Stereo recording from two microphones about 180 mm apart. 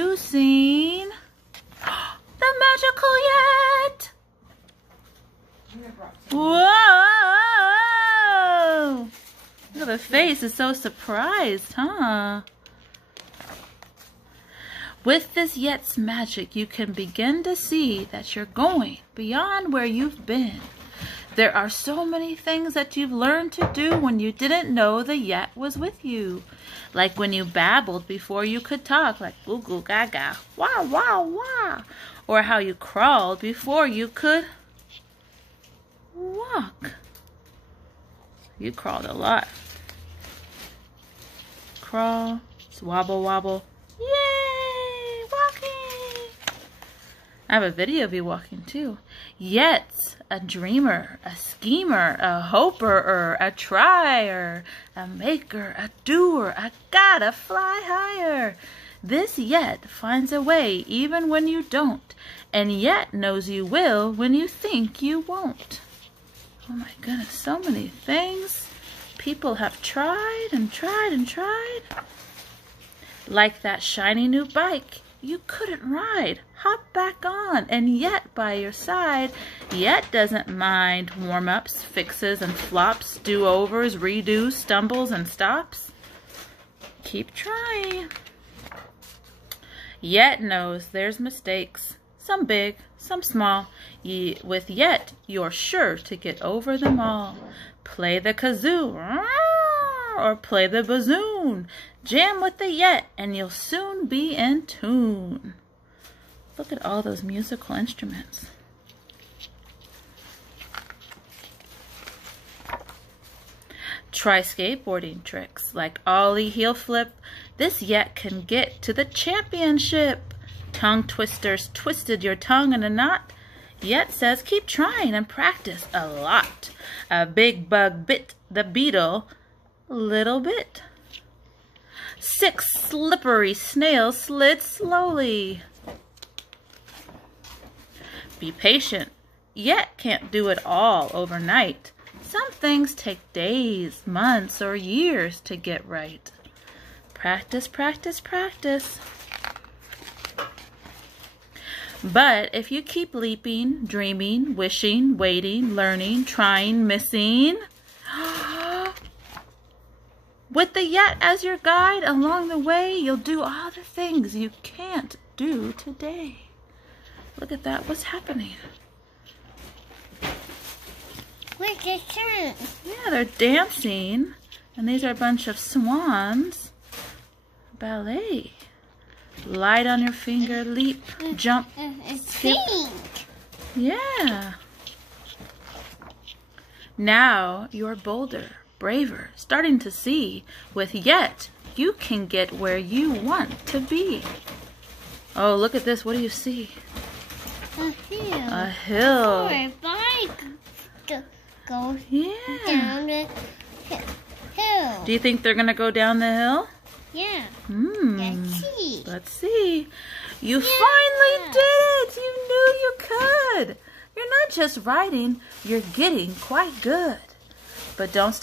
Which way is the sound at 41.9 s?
Centre (ahead or behind).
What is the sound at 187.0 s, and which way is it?
Speech, centre (ahead or behind).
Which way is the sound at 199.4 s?
35° left (ahead or behind).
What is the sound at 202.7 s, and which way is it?
Speech, 40° left (ahead or behind).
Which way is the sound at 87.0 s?
5° right (ahead or behind).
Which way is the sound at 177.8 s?
Centre (ahead or behind).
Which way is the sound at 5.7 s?
15° right (ahead or behind).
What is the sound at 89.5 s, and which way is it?
Speech, 5° right (ahead or behind).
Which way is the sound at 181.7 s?
40° left (ahead or behind).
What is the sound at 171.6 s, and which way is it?
A child's voice, 35° left (ahead or behind).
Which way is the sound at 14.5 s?
5° right (ahead or behind).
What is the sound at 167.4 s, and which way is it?
Speech, 5° right (ahead or behind).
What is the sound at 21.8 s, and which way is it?
Speech, 5° right (ahead or behind).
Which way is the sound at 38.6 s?
Centre (ahead or behind).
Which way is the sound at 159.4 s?
10° left (ahead or behind).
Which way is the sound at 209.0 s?
Centre (ahead or behind).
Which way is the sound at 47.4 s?
Centre (ahead or behind).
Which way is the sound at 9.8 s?
5° right (ahead or behind).